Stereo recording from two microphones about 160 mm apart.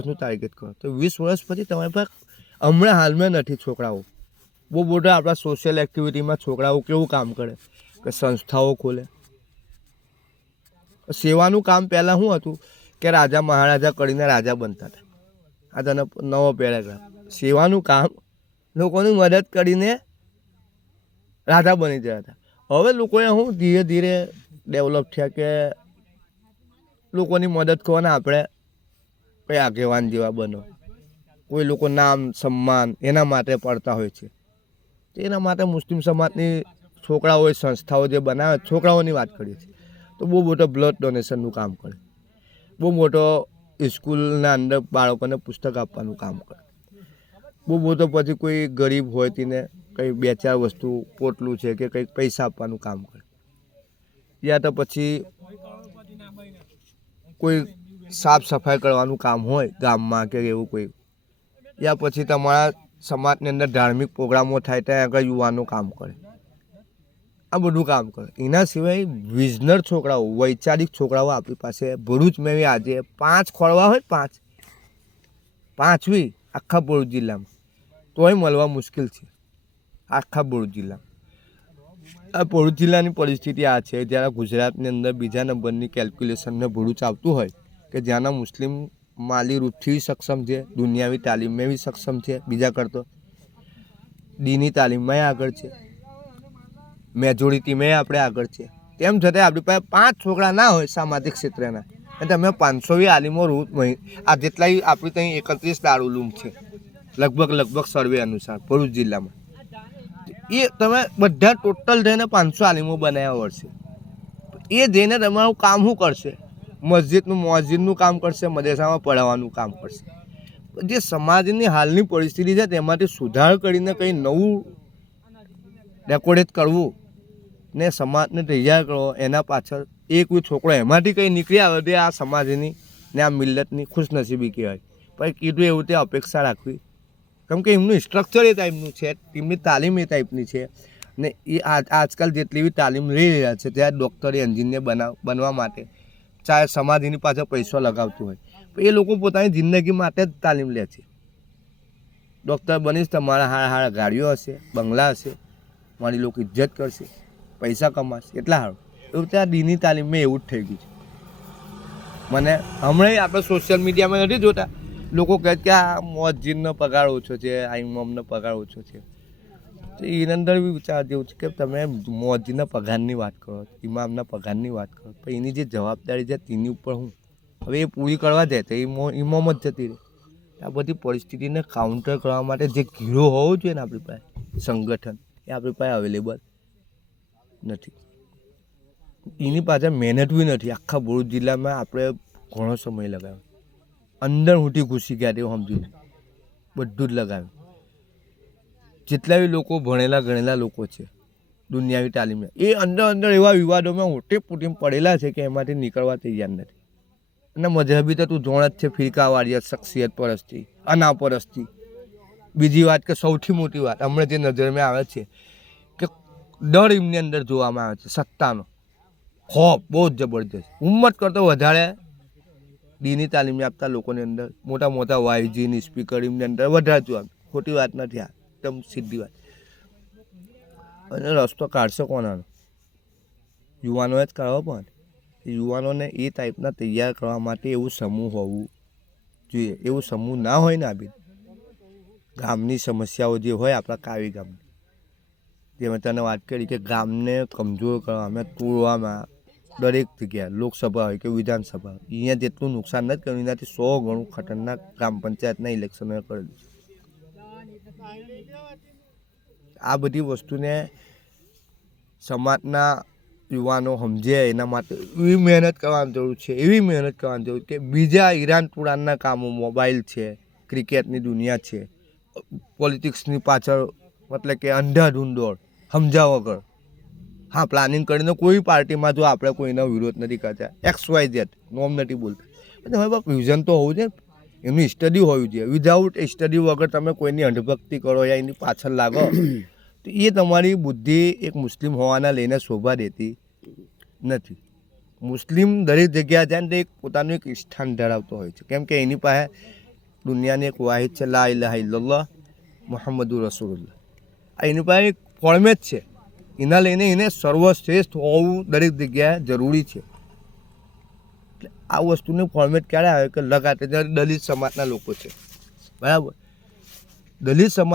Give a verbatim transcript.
વર્ષનું ટાર્ગેટ કરો તો વીસ વર્ષ પછી તમારી પાસે હમણાં હાલમાં નથી છોકરાઓ બહુ મોટા આપણા સોશિયલ એક્ટિવિટીમાં છોકરાઓ કેવું કામ કરે કે સંસ્થાઓ ખોલે. સેવાનું કામ પહેલાં શું હતું કે રાજા મહારાજા કરીને રાજા બનતા હતા. આ તને નવો પેરેગ્રાફ. સેવાનું કામ લોકોની મદદ કરીને રાજા બની ગયા હતા. હવે લોકોએ હું ધીરે ધીરે ડેવલપ થયા કે લોકોની મદદ કરો ને આપણે કંઈ આગેવાન જેવા બનો. કોઈ લોકો નામ સન્માન એના માટે પડતા હોય છે. એના માટે મુસ્લિમ સમાજની છોકરાઓએ સંસ્થાઓ જે બનાવે છોકરાઓની વાત કરીએ છીએ તો બહુ મોટો બ્લડ ડોનેશનનું કામ કરે, બહુ મોટો સ્કૂલના અંદર બાળકોને પુસ્તક આપવાનું કામ કરે, બહુ મોટો પછી કોઈ ગરીબ હોય તેને કંઈ બે ચાર વસ્તુ પોટલું છે કે કંઈક પૈસા આપવાનું કામ કરે. યા તો પછી કોઈ સાફ સફાઈ કરવાનું કામ હોય ગામમાં કે એવું કોઈ, યા પછી તમારા સમાજની અંદર ધાર્મિક પ્રોગ્રામો થાય ત્યાં આગળ યુવાનો કામ કરે. આ બધું કામ કરે. એના સિવાય વિઝનર છોકરાઓ, વૈચારિક છોકરાઓ આપણી પાસે ભરૂચમાં આજે પાંચ ખોળવા હોય, પાંચ પાંચવી આખા ભરૂચ જિલ્લામાં તોય મળવા મુશ્કેલ છે. આખા ભરૂચ જિલ્લામાં આ ભરૂચ જિલ્લાની પરિસ્થિતિ આ છે. જ્યારે ગુજરાતની અંદર બીજા નંબરની કેલ્ક્યુલેશનને ભરૂચ આવતું હોય કે જ્યાંના મુસ્લિમ માલી રૂપથી સક્ષમ છે, દુનિયાવી તાલીમમાં બી સક્ષમ છે, બીજા કરતો દીની તાલીમમાં આગળ છે, મેજોરિટીમાં આપણે આગળ છે. તેમ છતાં આપણી પાસે પાંચ છોકરા ના હોય સામાજિક ક્ષેત્રના અને તમે પાંચસોવી આલીમો રોજ આ જેટલા આપણી ત્યાં એકત્રીસ દારૂલૂમ છે લગભગ લગભગ સર્વે અનુસાર ભરૂચ જિલ્લામાં, એ તમે બધા ટોટલ થઈને પાંચસો આલીમો બનાવ્યા વર્ષે. એ જઈને તમારું કામ શું કરશે? મસ્જિદનું મોઅઝ્ઝિનનું કામ કરશે, મદરસામાં પઢાવવાનું કામ કરશે. જે સમાજની હાલની પરિસ્થિતિ છે તેમાંથી સુધાર કરીને કંઈ નવું ડેકોરેટ કરવું ને સમાજને તૈયાર કરવો, એના પાછળ એક કોઈ છોકરો એમાંથી કંઈ નીકળી આવે તો આ સમાજની ને આ મિલ્લતની ખુશનસીબી કહેવાય. પણ કીધું એવું તે અપેક્ષા રાખવી, કેમ કે એમનું સ્ટ્રક્ચર એ ટાઈપનું છે, એમની તાલીમ એ ટાઈપની છે ને એ આજકાલ જેટલી બી તાલીમ લઈ રહ્યા છે ત્યાં ડૉક્ટર એન્જિનિયર બનાવ બનવા માટે ચાહે સમાધિની પાછળ પૈસો લગાવતું હોય પણ એ લોકો પોતાની જિંદગી માટે જ તાલીમ લે છે. ડૉક્ટર બનીશ તમારા હારા હારા ગાડીઓ હશે, બંગલા હશે, મારી લોકો ઇજ્જત કરશે, પૈસા કમાશે, એટલા સારું. એવું ત્યાં દીની તાલીમમાં એવું જ થઈ ગયું છે. મને હમણાં આપણે સોશિયલ મીડિયામાં નથી જોતા લોકો કહે કે આ મોઅઝ્ઝિનનો પગાર ઓછો છે, આ ઇમામનો પગાર ઓછો છે. એની અંદર બી વિચાર જેવું છે કે તમે મોદીના પગારની વાત કરો, ઇમામના પગારની વાત કરો, પણ એની જે જવાબદારી છે તેની ઉપર હું હવે એ પૂરી કરવા જાય તો એ ઇમામ જ જતી રહે. આ બધી પરિસ્થિતિને કાઉન્ટર કરવા માટે જે ઘીરો હોવો જોઈએ ને આપણી પાસે સંગઠન, એ આપણી પાસે અવેલેબલ નથી. એની પાછળ મહેનત બી નથી. આખા ભરૂચ જિલ્લામાં આપણે ઘણો સમય લગાવ્યો, અંદર ઉઠી ઘૂસી ગયા તેવું સમજીને બધું જ લગાવ્યું. જેટલા બી લોકો ભણેલા ગણેલા લોકો છે દુનિયાવી તાલીમના, એ અંદર અંદર એવા વિવાદોમાં મોટે પૂટીમાં પડેલા છે કે એમાંથી નીકળવા તૈયાર નથી. અને મજહબી તો તું જોણ જ છે, ફિરકાવાળિયત, શખ્સિયત પરસ્તી, અનાપરસ્તી. બીજી વાત કે સૌથી મોટી વાત હમણાં જે નજરમાં આવે છે કે ડર એમની અંદર જોવામાં આવે છે, સત્તાનો ખોફ બહુ જ જબરદસ્ત. ઉમ્મત કરતો વધારે દીની તાલીમ આપતા લોકોની અંદર મોટા મોટા વાયજીની સ્પીકર એમની અંદર વધારે જોવા. ખોટી વાત નથી, આ એકદમ સીધી વાત. અને રસ્તો કાઢશે કોનાનો? યુવાનોએ જ કાઢવો પણ. યુવાનોને એ ટાઈપના તૈયાર કરવા માટે એવું સમૂહ હોવું જોઈએ. એવું સમૂહ ના હોય ને આબી ગામની સમસ્યાઓ જે હોય આપણા કાવી ગામની, જે મેં તને વાત કરી કે ગામને કમજોર કરવામાં, તોડવામાં દરેક જગ્યાએ લોકસભા હોય કે વિધાનસભા, અહીંયા જેટલું નુકસાન નથી કર્યું એનાથી સો ગણું ખતરનાક ગ્રામ પંચાયતના ઇલેક્શનોએ કરેલું છે. આ બધી વસ્તુને સમાજના યુવાનો સમજે એના માટે એવી મહેનત કરવાની જરૂર છે, એવી મહેનત કરવાની જરૂર કે બીજા ઈરાન પુરાણના કામો, મોબાઈલ છે, ક્રિકેટની દુનિયા છે, પોલિટિક્સની પાછળ મતલબ કે અંધાધૂંધ દોડ સમજાવ વગર, હા પ્લાનિંગ કરીને કોઈ પાર્ટીમાં જો આપણે કોઈનો વિરોધ નથી કરતા, એક્સ વાય ઝેડ નોમ નથી બોલતા, તમે બાપ વિઝન તો હોવું જોઈએ, એમની સ્ટડી હોવી જોઈએ. વિધાઉટ સ્ટડી વગર તમે કોઈની અંધભક્તિ કરો યા એની પાછળ લાગો તો એ તમારી બુદ્ધિ એક મુસ્લિમ હોવાના લઈને શોભા દેતી નથી. મુસ્લિમ દરેક જગ્યાએ જાય ને એક પોતાનું એક સ્થાન ધરાવતો હોય છે, કેમ કે એની પાસે દુનિયાની એક વાહિદ છે લા ઇલાહા ઇલ્લલ્લાહ મુહમ્મદુર રસૂલુલ્લાહ. આ એની પાસે એક ફોર્મેટ છે, એના લઈને એને સર્વશ્રેષ્ઠ હોવું દરેક જગ્યાએ જરૂરી છે. એટલે આ વસ્તુનું ફોર્મેટ ક્યારે આવે કે લગાતે દલિત સમાજના લોકો છે, બરાબર. દલિત સમાજ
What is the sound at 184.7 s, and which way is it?
Speech, 15° left (ahead or behind).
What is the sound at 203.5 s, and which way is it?
Speech, 90° right.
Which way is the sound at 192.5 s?
15° left (ahead or behind).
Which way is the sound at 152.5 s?
10° left (ahead or behind).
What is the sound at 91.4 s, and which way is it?
Speech, 15° left (ahead or behind).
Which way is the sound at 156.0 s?
15° left (ahead or behind).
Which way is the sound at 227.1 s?
15° left (ahead or behind).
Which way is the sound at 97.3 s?
10° left (ahead or behind).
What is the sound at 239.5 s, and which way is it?
A man's voice, 20° left (ahead or behind).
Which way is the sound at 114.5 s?
10° left (ahead or behind).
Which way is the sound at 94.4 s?
15° left (ahead or behind).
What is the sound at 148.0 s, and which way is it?
Speech, 20° left (ahead or behind).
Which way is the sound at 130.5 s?
15° left (ahead or behind).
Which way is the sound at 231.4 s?
15° left (ahead or behind).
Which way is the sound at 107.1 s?
10° left (ahead or behind).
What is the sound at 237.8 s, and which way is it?
A man's voice, 20° left (ahead or behind).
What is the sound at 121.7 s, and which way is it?
Speech, 15° left (ahead or behind).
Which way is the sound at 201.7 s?
10° left (ahead or behind).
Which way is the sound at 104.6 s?
5° right (ahead or behind).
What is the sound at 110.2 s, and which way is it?
Speech, 10° left (ahead or behind).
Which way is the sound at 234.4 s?
20° left (ahead or behind).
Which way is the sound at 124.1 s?
20° left (ahead or behind).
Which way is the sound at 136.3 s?
20° left (ahead or behind).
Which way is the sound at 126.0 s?
15° left (ahead or behind).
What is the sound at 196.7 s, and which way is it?
Speech, 15° left (ahead or behind).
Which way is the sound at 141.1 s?
15° left (ahead or behind).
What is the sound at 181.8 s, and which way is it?
Speech, 10° left (ahead or behind).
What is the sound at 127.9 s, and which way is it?
Speech, 15° left (ahead or behind).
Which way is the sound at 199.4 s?
5° left (ahead or behind).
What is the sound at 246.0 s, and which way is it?
Speech, 10° left (ahead or behind).